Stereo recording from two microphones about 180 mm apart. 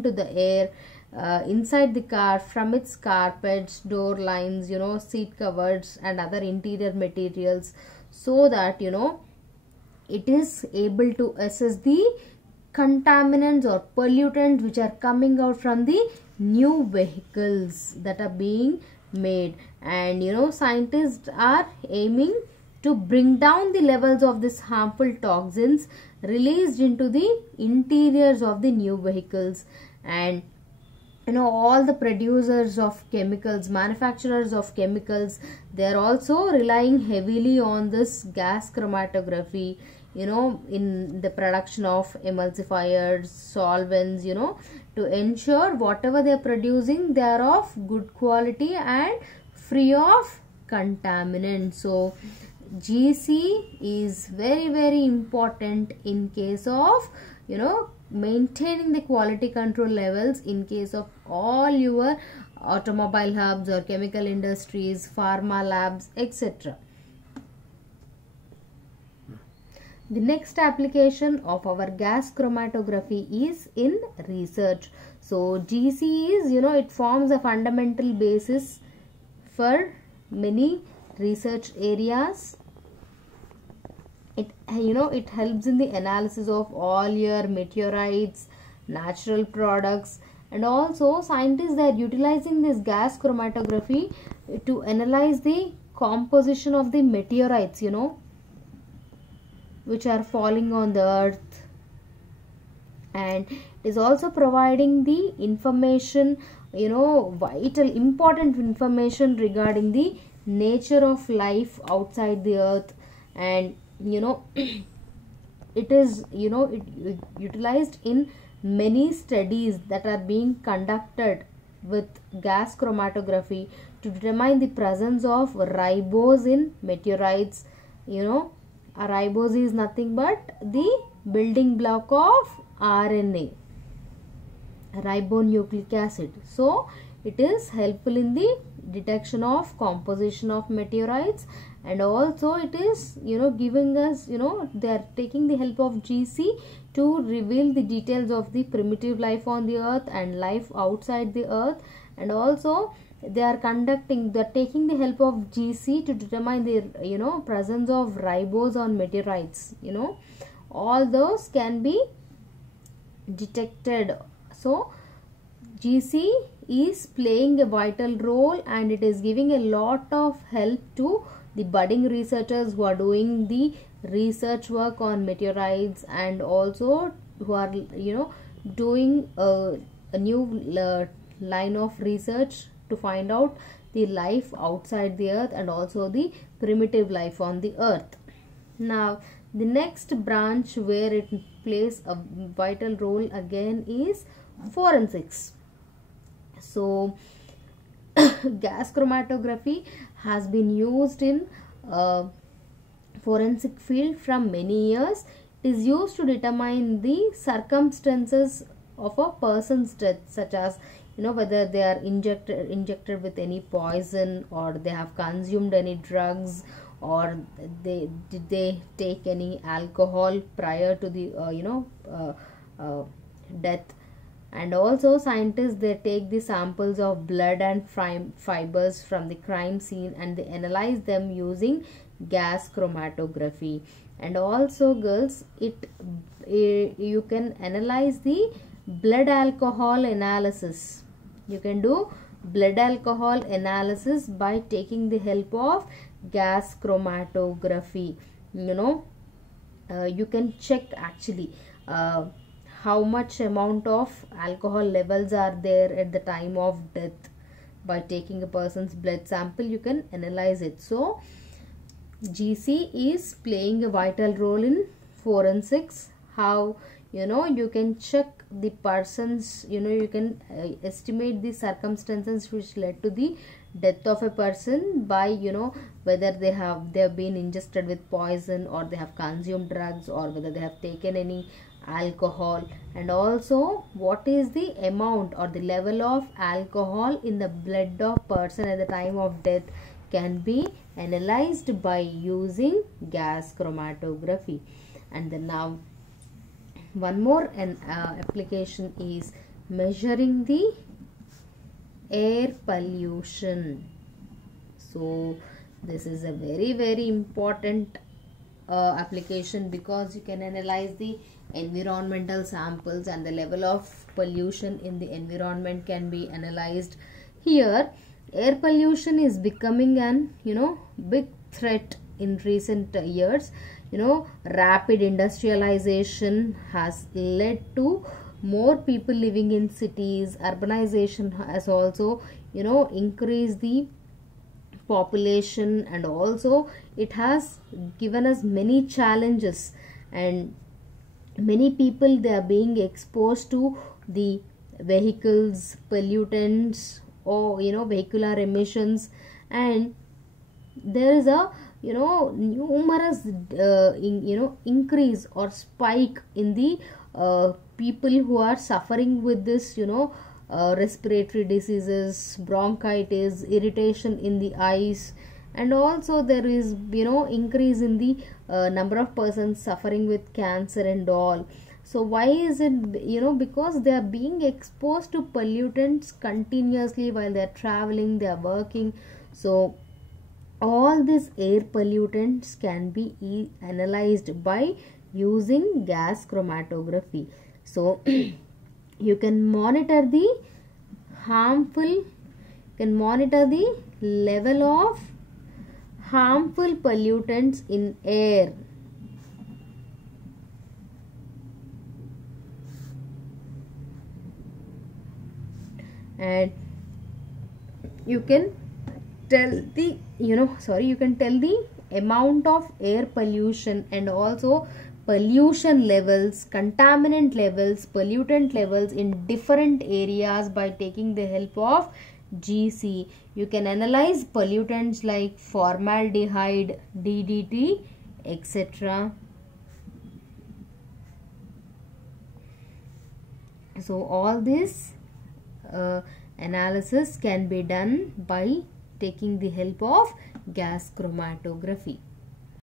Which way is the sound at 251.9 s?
35° left (ahead or behind).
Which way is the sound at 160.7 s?
35° left (ahead or behind).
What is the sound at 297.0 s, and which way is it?
A woman's voice, 40° left (ahead or behind).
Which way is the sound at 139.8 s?
30° left (ahead or behind).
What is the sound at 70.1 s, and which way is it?
A woman's voice, 50° left (ahead or behind).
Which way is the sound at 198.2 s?
40° left (ahead or behind).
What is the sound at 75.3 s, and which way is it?
A woman's voice, 40° left (ahead or behind).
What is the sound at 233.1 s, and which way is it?
A woman's voice, 35° left (ahead or behind).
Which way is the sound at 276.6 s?
35° left (ahead or behind).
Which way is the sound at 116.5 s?
30° left (ahead or behind).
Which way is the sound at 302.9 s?
50° left (ahead or behind).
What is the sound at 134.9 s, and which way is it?
A woman's voice, 35° left (ahead or behind).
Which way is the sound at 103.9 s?
35° left (ahead or behind).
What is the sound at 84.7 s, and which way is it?
A woman's voice, 35° left (ahead or behind).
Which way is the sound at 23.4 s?
50° left (ahead or behind).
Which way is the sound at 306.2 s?
55° left (ahead or behind).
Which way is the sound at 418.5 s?
35° left (ahead or behind).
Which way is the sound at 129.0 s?
35° left (ahead or behind).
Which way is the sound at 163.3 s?
35° left (ahead or behind).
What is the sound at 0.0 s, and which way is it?
A woman's voice, 45° left (ahead or behind).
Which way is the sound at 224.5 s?
35° left (ahead or behind).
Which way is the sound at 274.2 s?
35° left (ahead or behind).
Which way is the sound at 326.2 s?
50° left (ahead or behind).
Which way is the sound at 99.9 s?
35° left (ahead or behind).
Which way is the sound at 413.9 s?
45° left (ahead or behind).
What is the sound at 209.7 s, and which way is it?
A woman's voice, 40° left (ahead or behind).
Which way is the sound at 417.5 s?
45° left (ahead or behind).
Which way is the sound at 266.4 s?
40° left (ahead or behind).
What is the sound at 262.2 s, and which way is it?
A woman's voice, 60° left (ahead or behind).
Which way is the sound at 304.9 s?
40° left (ahead or behind).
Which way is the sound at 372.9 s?
45° left (ahead or behind).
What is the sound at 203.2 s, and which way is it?
A woman's voice, 40° left (ahead or behind).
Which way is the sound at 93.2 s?
25° left (ahead or behind).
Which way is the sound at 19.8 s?
45° left (ahead or behind).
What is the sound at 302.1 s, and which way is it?
A woman's voice, 50° left (ahead or behind).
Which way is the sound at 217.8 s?
40° left (ahead or behind).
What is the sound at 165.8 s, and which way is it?
A woman's voice, 40° left (ahead or behind).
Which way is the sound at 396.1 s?
40° left (ahead or behind).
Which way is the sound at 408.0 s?
45° left (ahead or behind).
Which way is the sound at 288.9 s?
50° left (ahead or behind).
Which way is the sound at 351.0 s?
40° left (ahead or behind).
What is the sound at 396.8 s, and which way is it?
A woman's voice, 40° left (ahead or behind).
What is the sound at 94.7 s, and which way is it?
A woman's voice, 30° left (ahead or behind).